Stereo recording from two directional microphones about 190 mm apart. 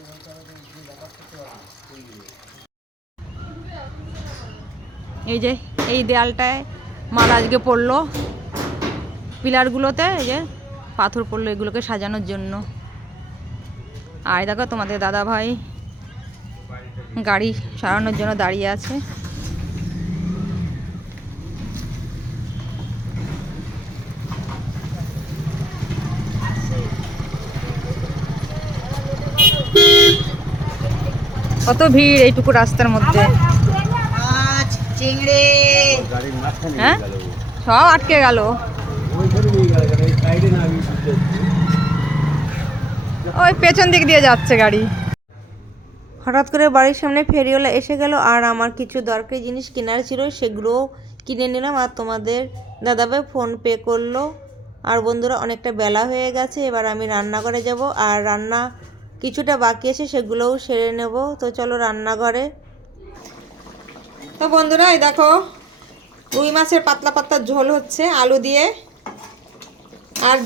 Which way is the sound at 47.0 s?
15° right (ahead or behind).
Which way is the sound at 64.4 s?
35° right (ahead or behind).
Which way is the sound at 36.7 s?
5° right (ahead or behind).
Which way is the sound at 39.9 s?
Centre (ahead or behind).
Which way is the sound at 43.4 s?
5° left (ahead or behind).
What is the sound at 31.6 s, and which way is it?
Speech, 5° left (ahead or behind).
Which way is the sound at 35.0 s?
10° left (ahead or behind).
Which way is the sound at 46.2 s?
15° right (ahead or behind).